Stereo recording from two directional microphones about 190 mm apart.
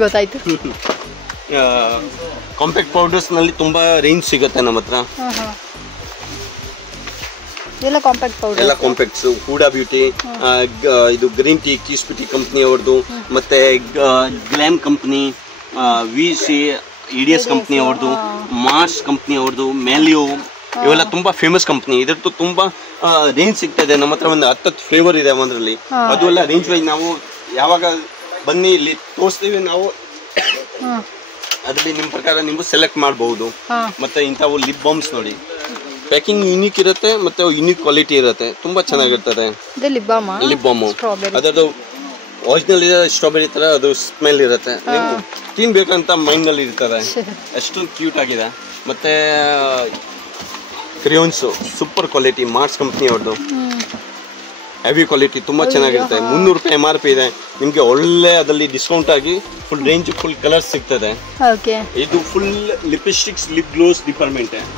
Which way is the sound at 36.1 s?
25° left (ahead or behind).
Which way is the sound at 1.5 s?
55° left (ahead or behind).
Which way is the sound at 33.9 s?
35° left (ahead or behind).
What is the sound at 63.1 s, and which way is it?
Speech, 40° left (ahead or behind).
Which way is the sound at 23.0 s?
15° right (ahead or behind).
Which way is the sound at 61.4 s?
15° left (ahead or behind).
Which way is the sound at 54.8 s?
20° left (ahead or behind).